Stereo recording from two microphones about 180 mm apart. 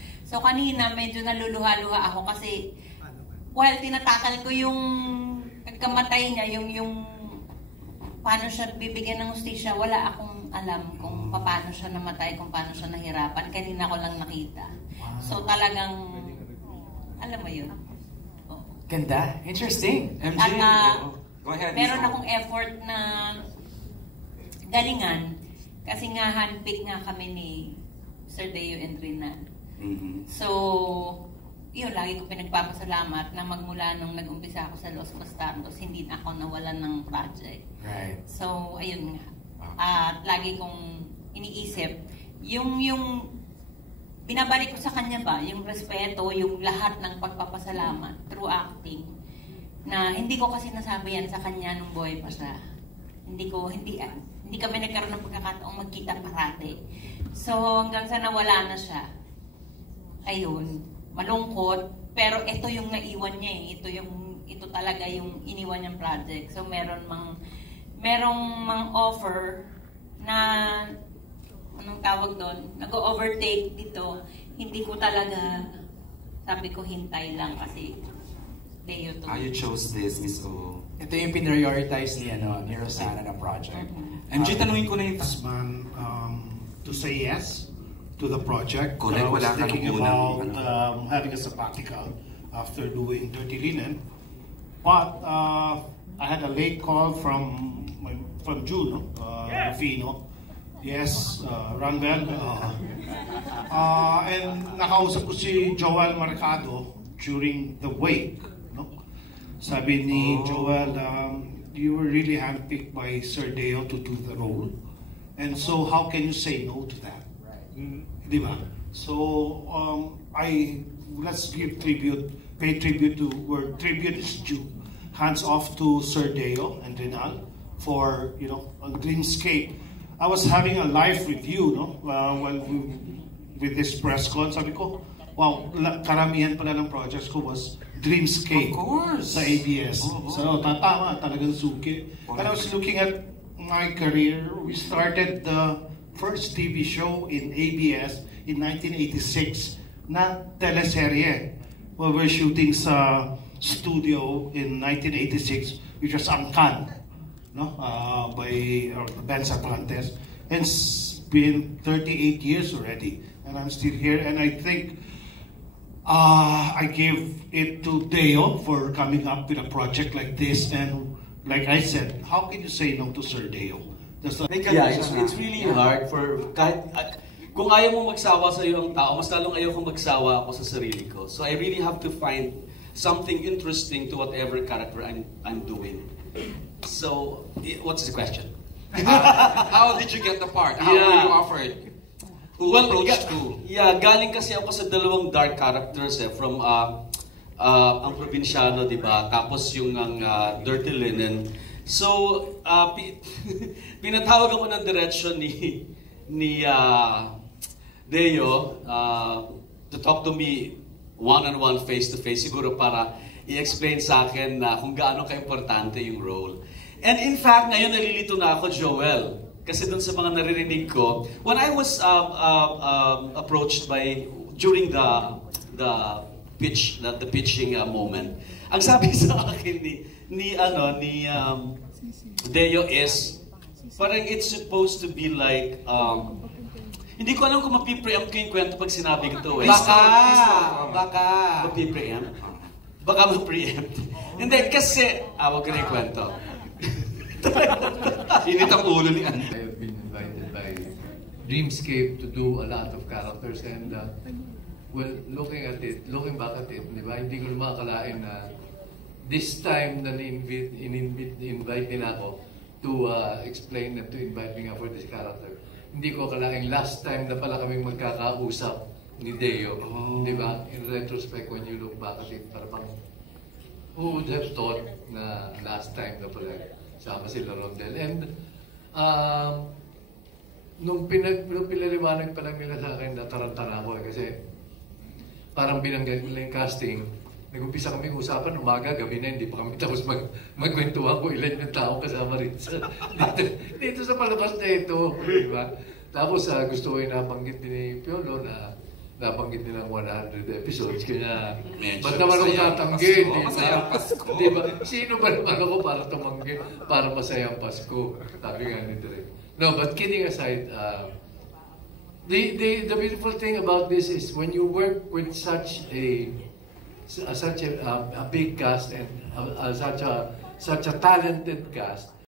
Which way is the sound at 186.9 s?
60° right (ahead or behind).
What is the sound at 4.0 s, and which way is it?
A woman's voice, 55° right (ahead or behind).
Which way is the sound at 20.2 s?
55° right (ahead or behind).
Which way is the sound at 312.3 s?
65° right (ahead or behind).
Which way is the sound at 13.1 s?
55° right (ahead or behind).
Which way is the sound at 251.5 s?
65° right (ahead or behind).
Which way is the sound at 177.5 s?
65° right (ahead or behind).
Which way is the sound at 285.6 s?
65° right (ahead or behind).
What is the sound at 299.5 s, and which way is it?
A man's voice, 65° right (ahead or behind).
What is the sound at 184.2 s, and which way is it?
A man's voice, 60° right (ahead or behind).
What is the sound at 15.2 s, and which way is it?
A woman's voice, 55° right (ahead or behind).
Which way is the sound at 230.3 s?
60° right (ahead or behind).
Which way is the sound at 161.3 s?
65° right (ahead or behind).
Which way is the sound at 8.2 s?
55° right (ahead or behind).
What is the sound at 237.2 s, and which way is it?
A man's voice, 60° right (ahead or behind).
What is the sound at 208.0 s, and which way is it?
A man's voice, 60° right (ahead or behind).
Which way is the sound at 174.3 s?
65° right (ahead or behind).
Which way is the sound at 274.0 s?
65° right (ahead or behind).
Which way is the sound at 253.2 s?
65° right (ahead or behind).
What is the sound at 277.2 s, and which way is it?
A man's voice, 65° right (ahead or behind).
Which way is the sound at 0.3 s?
55° right (ahead or behind).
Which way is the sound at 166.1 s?
60° right (ahead or behind).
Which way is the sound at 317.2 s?
65° right (ahead or behind).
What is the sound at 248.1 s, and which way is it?
A man's voice, 55° right (ahead or behind).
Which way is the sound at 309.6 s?
65° right (ahead or behind).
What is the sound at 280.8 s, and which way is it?
A man's voice, 65° right (ahead or behind).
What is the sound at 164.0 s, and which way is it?
A man's voice, 65° right (ahead or behind).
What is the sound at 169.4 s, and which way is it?
A man's voice, 60° right (ahead or behind).